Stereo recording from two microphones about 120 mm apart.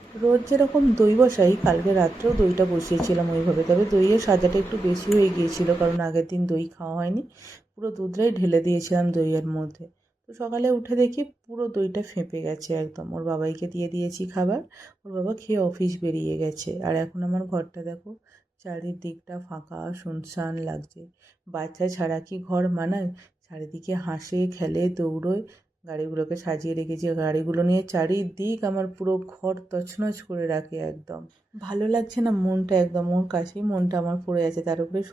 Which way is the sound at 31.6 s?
40° right (ahead or behind).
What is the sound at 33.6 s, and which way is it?
Speech, 25° right (ahead or behind).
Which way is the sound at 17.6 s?
25° right (ahead or behind).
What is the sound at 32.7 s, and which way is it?
Speech, 35° right (ahead or behind).